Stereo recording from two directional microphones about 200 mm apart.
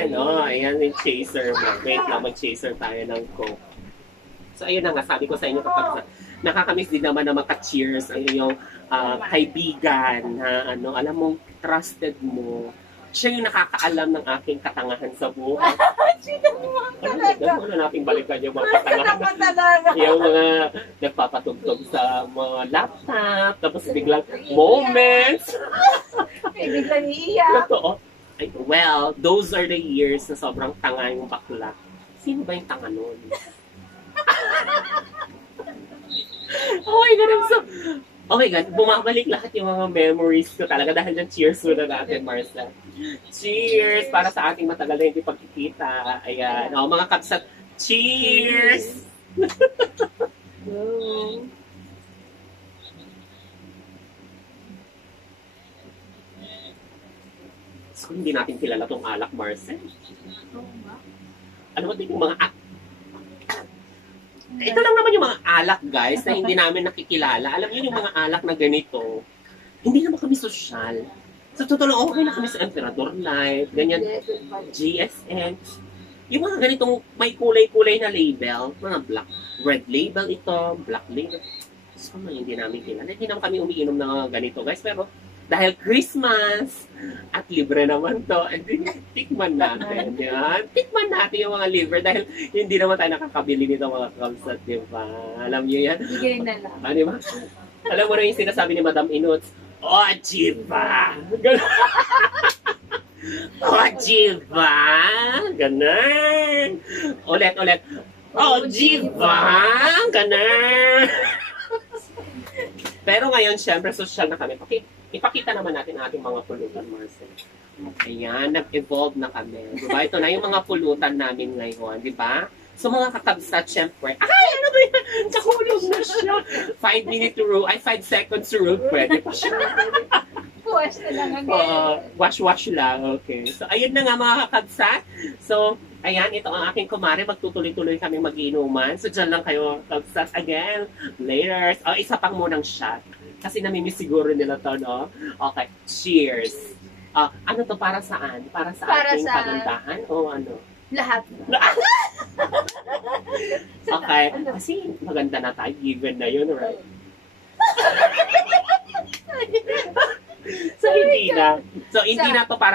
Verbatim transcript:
Ano, ayan yung chaser mo. Wait lang, mag-chaser tayo ng Coke. So, ayun na nga, sabi ko sa inyo kapag nakakamiss din naman na maka-cheers ang iyong uh, kaibigan na ano, alam mong trusted mo. Siya yung nakakaalam ng aking katangahan sa buhay. Siya naman talaga. Ano na nating balikan yung mga katangahan. Yung mga nagpapatugtog sa mga laptop, tapos biglang moments. Biglang iiyak. Totoo. Well, those are the years na sobrang tanga yung bakla. Sino ba yung tanga nun? Oh my God, I'm so... Oh my God, bumabalik lahat yung mga memories ko talaga dahil dyan, cheers muna natin, Marcel. Cheers! Para sa ating matagal na hindi pagkikita. Ayan. O, oh, mga kapsat, cheers! Oh. So, hindi natin kilala tong alak, Marcel. Oh, alam mo, yung mga... Ito lang naman yung mga alak, guys, na hindi namin nakikilala. Alam niyo yung mga alak na ganito, hindi naman kami sosyal. Sa so, totoo, okay na kami sa Emperador Light, ganyan, G S N. Yung mga ganitong may kulay-kulay na label, mga black, red label ito, black label. So, hindi namin kilala. Hindi naman kami umiinom na ganito, guys, pero dahil Christmas, at libre naman to, and tikman natin, yan. Tikman natin yung mga libre dahil hindi naman tayo nakakabili nito mga kalsat, di ba? Alam niyo yan? Bigay na lang. Ah, di ba? Alam mo na yung sinasabi ni Madam Inuts, oh, Jiva! Oh, Jiva! Ganun! Ulit, ulit. Oh, Jiva! Ganun! Pero ngayon, syempre, social na kami. Okay. Ipakita naman natin ang ating mga pulutan, Marcel. Ayan, nag-evolve na kami. Diba? Ito na yung mga pulutan namin ngayon, di ba? So, mga kakabsat, syempre, ay, ano ba yan? Nakulog na siya. Five minute rule, ay, five seconds rule, pwede pa siya. Wash na lang again. Uh, wash, wash lang, okay. So, ayun na nga mga kakabsat. So, ayan, ito ang aking kumare. Magtutuloy-tuloy kami mag-inuman. So, dyan lang kayo, kakabsat, again. Later. O, oh, isa pang munang shot. Kasi namimiss siguro nila to, no? Okay, cheers. Uh, ano to, para saan? Para sa para ating sa... kagandahan? O ano? Lahat. Okay, kasi maganda na tayo. Given na yun, right? So, hindi na. So, hindi na to para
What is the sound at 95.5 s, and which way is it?
Speech, 15° left (ahead or behind).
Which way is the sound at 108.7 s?
10° left (ahead or behind).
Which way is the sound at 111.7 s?
15° left (ahead or behind).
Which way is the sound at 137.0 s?
15° left (ahead or behind).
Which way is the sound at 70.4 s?
15° left (ahead or behind).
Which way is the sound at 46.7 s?
15° left (ahead or behind).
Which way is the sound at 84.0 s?
15° left (ahead or behind).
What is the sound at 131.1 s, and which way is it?
A woman's voice, 15° left (ahead or behind).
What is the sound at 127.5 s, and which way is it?
A woman's voice, 15° left (ahead or behind).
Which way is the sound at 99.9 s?
15° left (ahead or behind).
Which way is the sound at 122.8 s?
15° left (ahead or behind).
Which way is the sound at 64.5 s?
10° left (ahead or behind).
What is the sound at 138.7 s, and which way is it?
A woman's voice, 15° left (ahead or behind).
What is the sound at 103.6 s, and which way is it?
Speech, 15° left (ahead or behind).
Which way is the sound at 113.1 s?
15° left (ahead or behind).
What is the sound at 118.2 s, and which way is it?
A woman's voice, 15° left (ahead or behind).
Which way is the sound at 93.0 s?
15° left (ahead or behind).